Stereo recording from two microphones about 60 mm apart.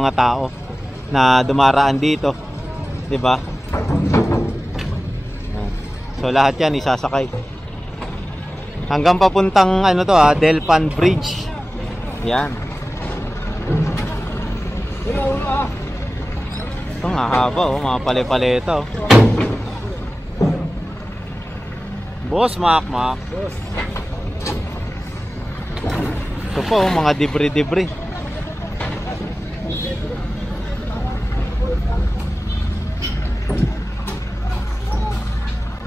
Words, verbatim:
mga tao na dumaraan dito, 'di ba? So lahat 'yan isasakay. Hanggang papuntang ano to ah, Delpan Bridge. Yan. Ito nga haba oh, mga pale-paleta oh. Boss Mac Mac. Boss. Ito po oh, mga debris-debris.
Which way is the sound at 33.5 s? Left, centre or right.
Left.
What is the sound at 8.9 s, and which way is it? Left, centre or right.
Speech, centre.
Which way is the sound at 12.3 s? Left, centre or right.
Centre.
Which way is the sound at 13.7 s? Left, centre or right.
Left.